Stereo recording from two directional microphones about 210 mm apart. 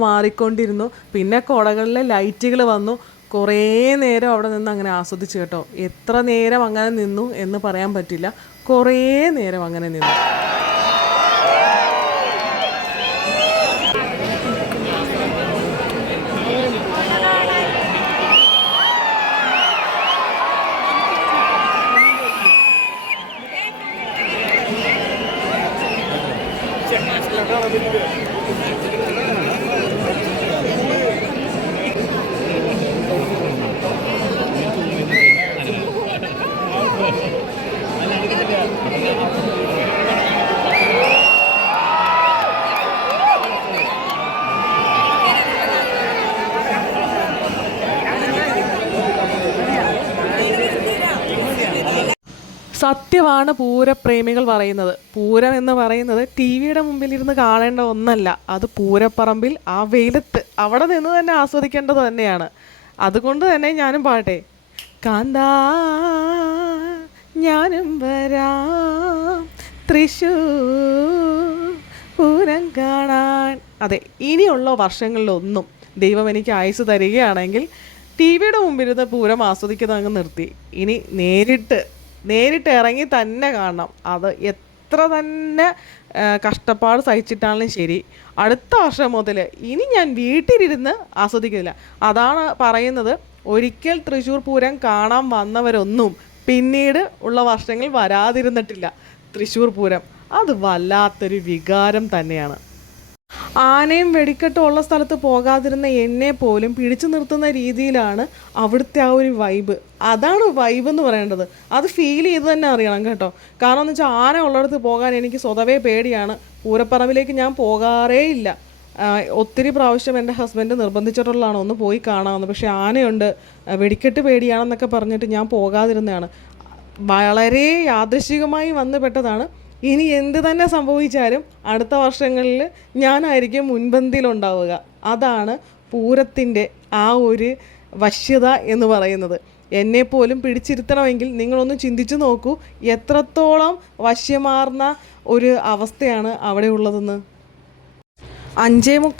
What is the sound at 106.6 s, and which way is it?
Speech, 40° left (ahead or behind).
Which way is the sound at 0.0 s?
35° left (ahead or behind).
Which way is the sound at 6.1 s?
30° left (ahead or behind).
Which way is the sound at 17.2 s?
20° right (ahead or behind).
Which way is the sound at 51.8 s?
25° right (ahead or behind).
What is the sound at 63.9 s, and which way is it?
Speech, 50° left (ahead or behind).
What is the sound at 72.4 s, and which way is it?
Speech, 45° left (ahead or behind).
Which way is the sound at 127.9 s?
35° left (ahead or behind).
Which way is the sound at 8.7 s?
35° left (ahead or behind).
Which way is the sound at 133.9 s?
40° left (ahead or behind).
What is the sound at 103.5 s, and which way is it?
Speech, 45° left (ahead or behind).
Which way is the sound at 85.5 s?
45° left (ahead or behind).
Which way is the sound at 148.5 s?
45° left (ahead or behind).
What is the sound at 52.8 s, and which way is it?
Speech, 50° left (ahead or behind).